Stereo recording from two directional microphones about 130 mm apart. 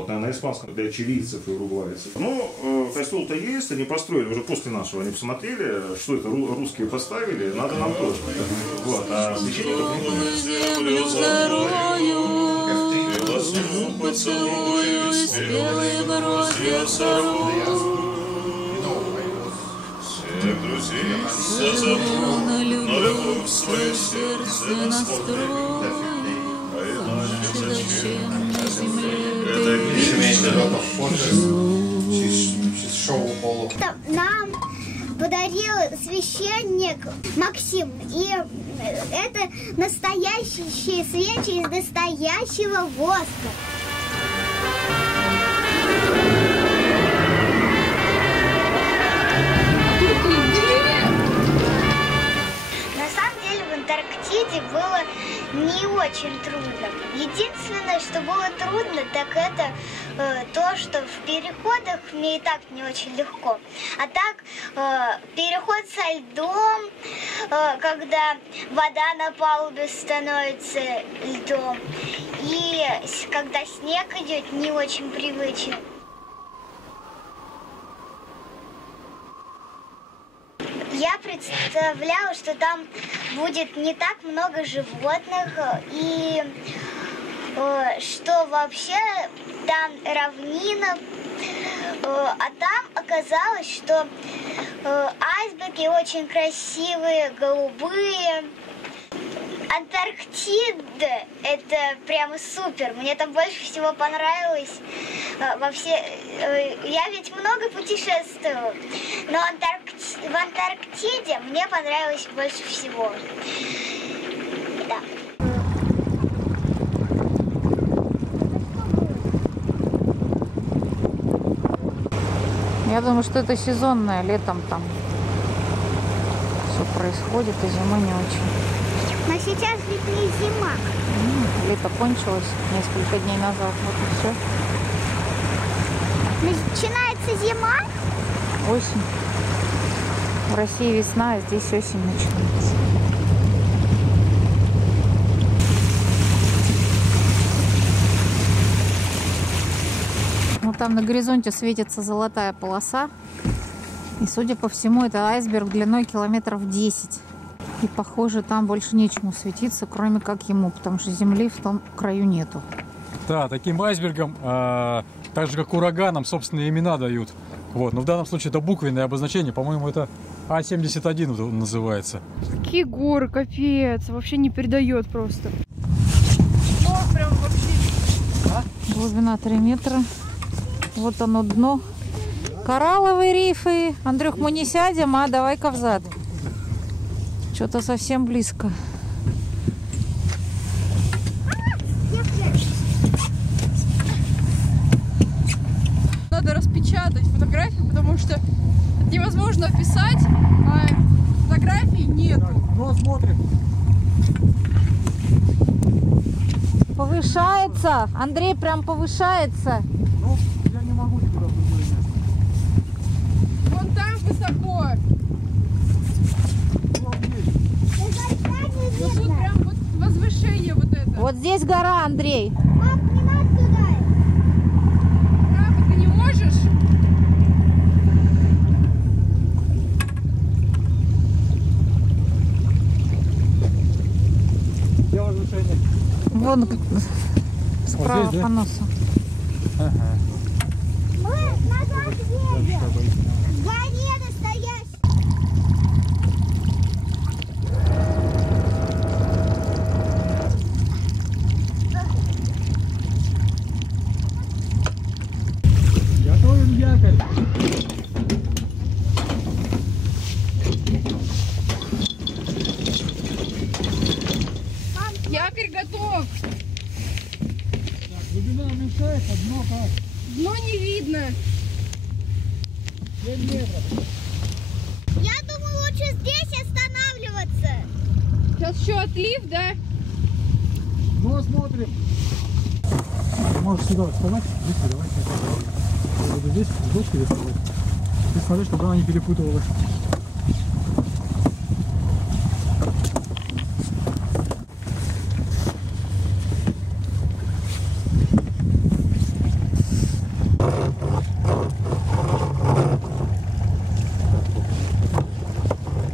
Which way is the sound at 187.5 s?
Centre (ahead or behind).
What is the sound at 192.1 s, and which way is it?
Vehicle, 30° left (ahead or behind).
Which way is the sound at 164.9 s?
10° left (ahead or behind).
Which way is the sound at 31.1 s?
5° right (ahead or behind).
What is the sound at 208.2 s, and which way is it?
Speech, 35° right (ahead or behind).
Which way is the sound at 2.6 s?
20° left (ahead or behind).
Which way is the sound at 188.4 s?
Centre (ahead or behind).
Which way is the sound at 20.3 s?
Centre (ahead or behind).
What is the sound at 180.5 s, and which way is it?
Speech, 20° right (ahead or behind).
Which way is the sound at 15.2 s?
10° right (ahead or behind).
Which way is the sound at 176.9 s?
20° right (ahead or behind).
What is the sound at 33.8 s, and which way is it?
Child singing, 10° left (ahead or behind).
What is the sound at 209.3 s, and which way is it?
Speech, 5° right (ahead or behind).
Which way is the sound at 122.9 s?
5° left (ahead or behind).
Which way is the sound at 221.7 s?
15° right (ahead or behind).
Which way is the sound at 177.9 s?
15° right (ahead or behind).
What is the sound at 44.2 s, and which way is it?
Music, 5° right (ahead or behind).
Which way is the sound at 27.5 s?
Centre (ahead or behind).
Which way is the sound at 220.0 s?
10° right (ahead or behind).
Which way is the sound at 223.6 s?
25° left (ahead or behind).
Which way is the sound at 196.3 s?
Centre (ahead or behind).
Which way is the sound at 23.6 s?
Centre (ahead or behind).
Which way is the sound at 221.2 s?
35° right (ahead or behind).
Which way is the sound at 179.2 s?
5° right (ahead or behind).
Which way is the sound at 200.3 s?
10° left (ahead or behind).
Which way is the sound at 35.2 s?
10° left (ahead or behind).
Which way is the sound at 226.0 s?
5° left (ahead or behind).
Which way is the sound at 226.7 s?
40° right (ahead or behind).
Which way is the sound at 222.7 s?
30° left (ahead or behind).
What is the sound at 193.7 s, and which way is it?
Vehicle, 15° left (ahead or behind).